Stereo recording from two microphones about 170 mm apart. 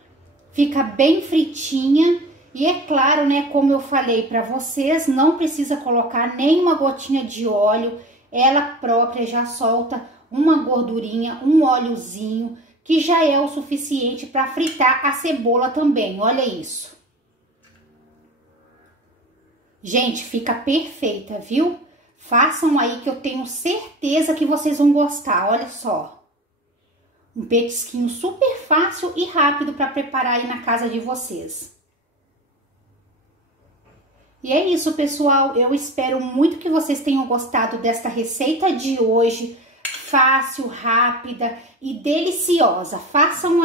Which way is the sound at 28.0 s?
45° right (ahead or behind).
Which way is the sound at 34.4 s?
45° right (ahead or behind).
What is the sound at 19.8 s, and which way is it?
A woman's voice, 45° right (ahead or behind).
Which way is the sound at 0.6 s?
45° right (ahead or behind).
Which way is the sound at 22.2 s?
45° right (ahead or behind).